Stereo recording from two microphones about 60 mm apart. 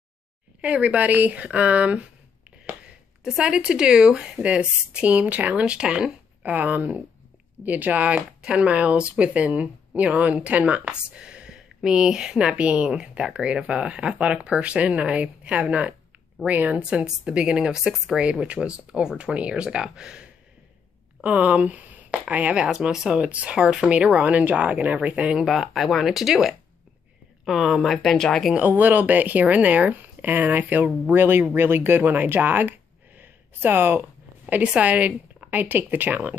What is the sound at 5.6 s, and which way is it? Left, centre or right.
Speech, centre.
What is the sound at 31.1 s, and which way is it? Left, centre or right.
Speech, right.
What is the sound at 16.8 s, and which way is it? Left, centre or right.
Speech, centre.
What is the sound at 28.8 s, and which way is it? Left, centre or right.
Speech, right.